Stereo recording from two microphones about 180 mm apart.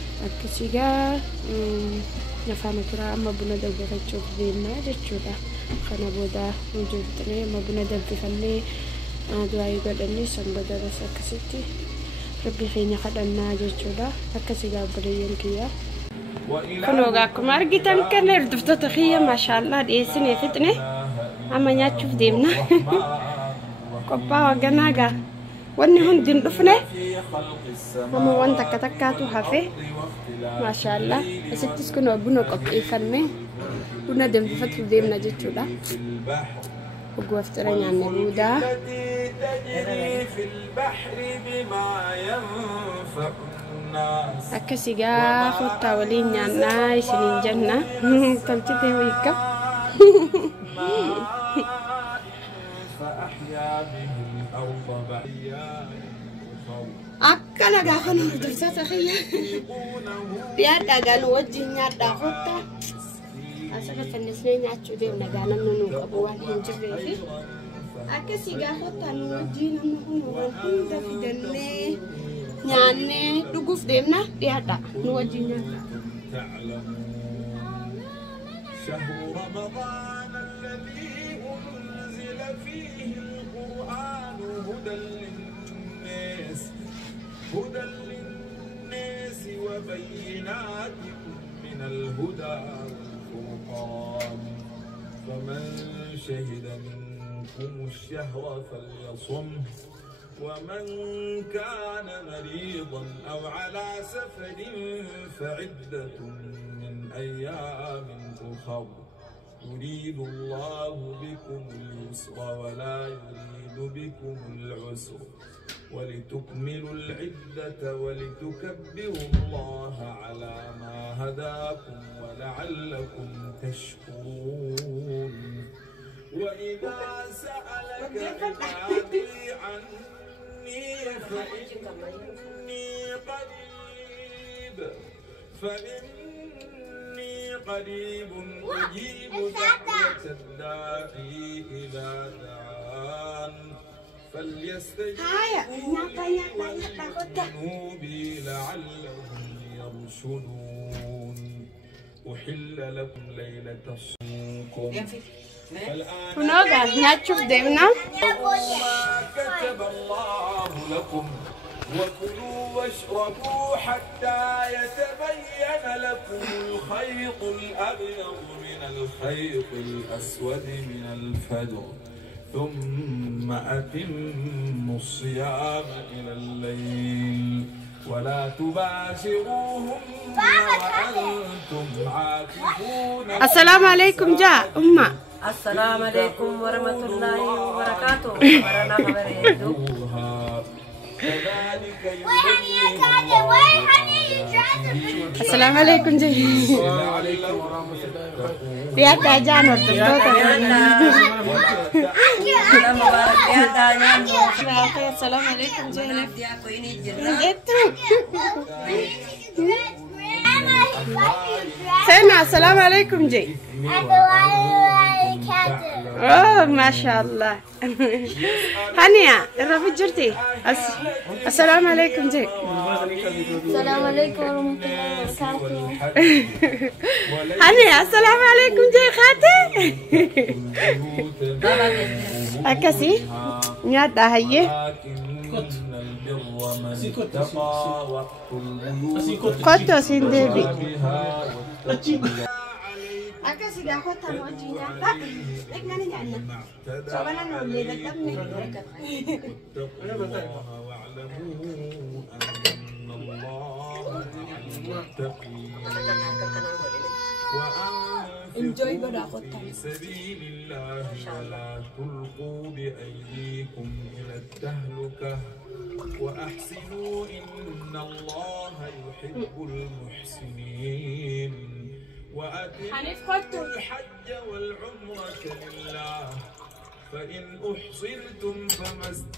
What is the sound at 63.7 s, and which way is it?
Speech, 50° left (ahead or behind).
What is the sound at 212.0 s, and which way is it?
A woman's voice, 10° left (ahead or behind).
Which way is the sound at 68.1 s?
60° left (ahead or behind).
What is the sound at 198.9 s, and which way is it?
Speech, 15° left (ahead or behind).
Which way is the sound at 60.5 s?
45° left (ahead or behind).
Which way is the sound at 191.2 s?
10° left (ahead or behind).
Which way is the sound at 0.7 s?
5° left (ahead or behind).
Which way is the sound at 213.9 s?
15° left (ahead or behind).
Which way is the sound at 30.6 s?
10° left (ahead or behind).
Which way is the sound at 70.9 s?
55° left (ahead or behind).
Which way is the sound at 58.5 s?
55° left (ahead or behind).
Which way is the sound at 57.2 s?
35° left (ahead or behind).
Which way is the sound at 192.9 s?
30° left (ahead or behind).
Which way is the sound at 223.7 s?
10° left (ahead or behind).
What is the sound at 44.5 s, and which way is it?
A woman's voice, 5° left (ahead or behind).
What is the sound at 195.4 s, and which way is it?
A woman's voice, 15° left (ahead or behind).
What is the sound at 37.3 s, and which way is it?
Speech, 20° left (ahead or behind).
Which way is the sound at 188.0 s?
5° left (ahead or behind).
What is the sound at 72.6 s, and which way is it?
A woman's voice, 35° left (ahead or behind).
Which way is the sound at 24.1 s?
10° left (ahead or behind).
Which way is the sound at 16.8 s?
5° left (ahead or behind).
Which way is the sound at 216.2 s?
5° left (ahead or behind).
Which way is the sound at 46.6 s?
5° left (ahead or behind).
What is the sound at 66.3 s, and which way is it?
Speech, 50° left (ahead or behind).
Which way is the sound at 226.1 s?
10° left (ahead or behind).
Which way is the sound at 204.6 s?
35° left (ahead or behind).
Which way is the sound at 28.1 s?
20° left (ahead or behind).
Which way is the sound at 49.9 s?
20° left (ahead or behind).